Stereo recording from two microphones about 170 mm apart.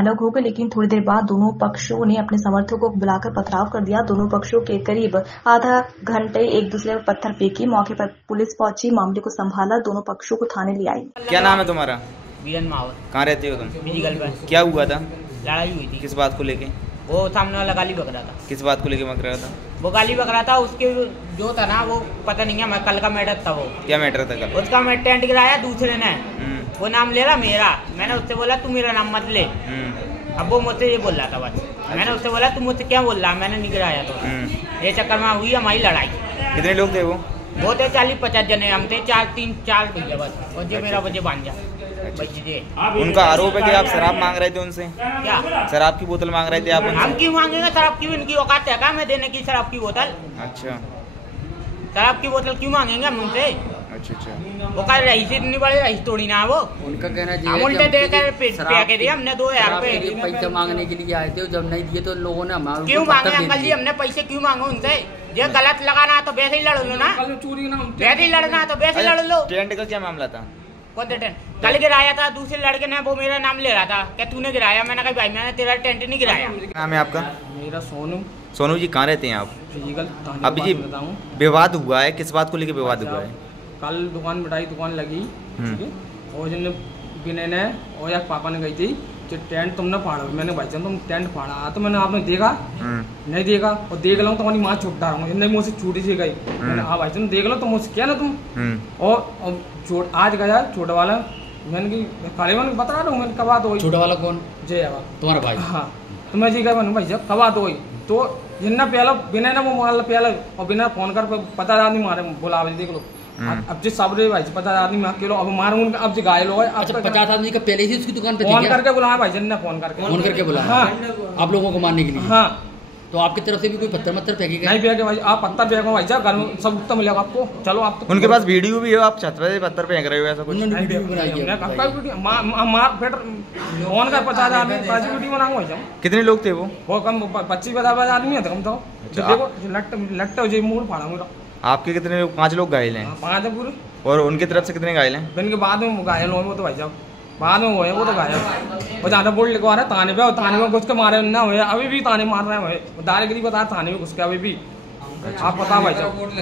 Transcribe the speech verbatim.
अलग हो गए, लेकिन थोड़ी देर बाद दोनों पक्षों ने अपने समर्थकों को बुलाकर पथराव कर दिया। दोनों पक्षों के करीब आधा घंटे एक दूसरे पर पत्थर फेंकी। मौके पर पुलिस पहुंची, मामले को संभाला, दोनों पक्षों को थाने ले आई। क्या नाम है तुम्हारा? वीरन मावर। कहाँ रहते हो तुम? बिजगल पर। क्या हुआ था? लड़ाई हुई थी। किस बात को लेके? वो सामने वाला गाली बक रहा था। किस बात को लेके बक रहा था? वो गाली बक रहा था, उसके जो था ना वो पता नहीं है, कल का मैटर था। वो क्या मैटर था कल? उसका मैं टेंट गिराया दूसरे ने, वो नाम ले रहा मेरा। मैंने उससे बोला तू मेरा नाम मत ले। अब वो मुझसे ये बोल रहा था बस। मैंने उससे बोला तू मुझसे क्या बोल रहा? मैंने नहीं गिराया। तो ये चक्कर में हुई हमारी लड़ाई। कितने लोग थे वो? वो थे चालीस पचास जने, हम थे चार तीन चार भैया बस। और जो मेरा बजे बांध जा। उनका आरोप है कि आप शराब मांग रहे थे उनसे। क्या शराब की बोतल मांग रहे थे आप? हम क्यों मांगेंगे शराब की? इनकी औकात है क्या मैं देने की शराब की बोतल? अच्छा, शराब की बोतल क्यों मांगेंगे हम उनसे? अच्छा अच्छा। वो कह रही थी इतनी बड़ी रही थोड़ी ना। वो उनका कहना है उल्टे देकर पे दिए हमने दो हजार रुपए पैसे मांगने के लिए आए थे, जब नहीं दिए तो लोगों ने हमारे क्यों मांगे? अंकल जी हमने पैसे क्यों मांगो उनसे? ये गलत लगाना तो वैसे ही लड़ लो ना, वैसे ही लड़ना तो वैसे लड़ लो। टेंट का क्या मामला था? कौन सा टेंट? कल गिराया था दूसरे लड़के ने, वो मेरा नाम ले रहा था क्या तूने गिराया? मैंने कहा भाई मैंने तेरा टेंट नहीं गिराया। नाम है आपका? मेरा सोनू। सोनू जी कहाँ रहते हैं आप? अभी जी विवाद हुआ है, किस बात को लेकर विवाद हुआ है? कल दुकान मिठाई दुकान लगी, ठीक है, और जिन बिने ने और एक पापा ने गई थी जो टेंट तुमने फाड़ा। मैंने भाई तुम टेंट फाड़ा तो मैंने आपने देखा नहीं देखा? और देख लो तो माँ छुपता हूँ मुझसे छूटी सी गई। मैंने हाँ भाई तुम देख लो तो मुझसे क्या ना तुम। और छोट आज गया छोटा वाला, मैंने की खाली मैंने बता रहा हूँ मैंने कब बात हुई। छोटा वाला कौन? जय तुम्हारा भाई? हाँ। तो मैं जी कहा भाई जब कब बात हुई तो जिन्ना प्याला बिना ना वो मार प्याला और बिना फोन कर पता आदमी मारे बोला देख लो। अब जो सबरे भाई पचास आदमी अकेलो अब मार उनका अब जो घायल हो गए। अच्छा पचास आदमी का पहले ही उसकी दुकान पे फोन करके बुलाया भाई जन ने फोन करके फोन करके बुलाया। हाँ आप लोगों को मारने के लिए। हाँ तो आपकी तरफ से भी कोई पत्थर मत्थर फेंकेगा? नहीं फेंके भाई, आप पत्थर फेंको भाई घर में सब उत्तर मिलेगा आपको। चलो आप तो उनके पास वीडियो भी है, आप छत पे पत्थर फेंक रहे हो ऐसा कुछ? वीडियो बनाई है मार फिर फोन कर पचास आदमी वीडियो बनाऊंगा भाई। कितने लोग थे वो? वो कम पच्चीस पचास आदमी है कम तो। देखो लट लट हो मूड फाड़ा मेरा। आपके कितने लोग? पांच लोग घायल हैं? पांच है पूरे। और उनकी तरफ से कितने घायल हैं? इनके बाद में घायल हुए वो तो भाई साहब बाद में हुए वो तो घायल। वो ज्यादा बोर्ड लिखवा रहे थाने पे और थाने में घुस के मारे ना हुए, अभी भी थाने मार रहे हैं दादागिरी बता थाने में घुस के अभी भी। आप बताओ भाई साहब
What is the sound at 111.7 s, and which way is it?
A man's voice, 10° left (ahead or behind).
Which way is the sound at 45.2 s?
15° left (ahead or behind).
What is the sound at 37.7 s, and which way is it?
A man's voice, 15° left (ahead or behind).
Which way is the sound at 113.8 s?
20° left (ahead or behind).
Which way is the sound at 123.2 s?
50° left (ahead or behind).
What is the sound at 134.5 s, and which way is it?
A man's voice, 15° left (ahead or behind).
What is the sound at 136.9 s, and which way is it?
A man's voice, 20° left (ahead or behind).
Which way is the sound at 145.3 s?
15° left (ahead or behind).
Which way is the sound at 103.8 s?
50° left (ahead or behind).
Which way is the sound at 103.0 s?
15° left (ahead or behind).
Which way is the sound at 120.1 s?
50° left (ahead or behind).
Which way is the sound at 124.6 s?
20° left (ahead or behind).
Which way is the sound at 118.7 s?
20° left (ahead or behind).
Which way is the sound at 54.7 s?
15° left (ahead or behind).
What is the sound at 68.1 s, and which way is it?
A man's voice, 15° left (ahead or behind).